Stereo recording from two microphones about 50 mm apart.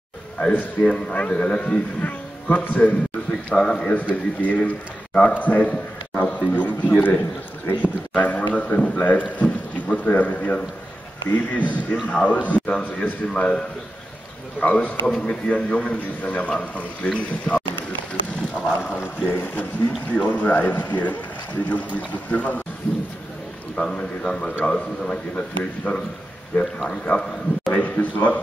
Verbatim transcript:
Eisbären eine relativ kurze, das liegt daran, erst wenn die Bärentragzeit auf die Jungtiere recht drei Monate bleibt, die Mutter ja mit ihren Babys im Haus dann das erste Mal rauskommt mit ihren Jungen, die sind ja am Anfang drin, das ist am Anfang sehr intensiv für unsere Eisbären, sich um die zu kümmern. Und dann, wenn die dann mal draußen sind, dann geht natürlich dann der Tank ab. Rechtes Wort.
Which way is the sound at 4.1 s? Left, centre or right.
Left.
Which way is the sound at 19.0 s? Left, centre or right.
Left.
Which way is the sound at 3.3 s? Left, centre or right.
Centre.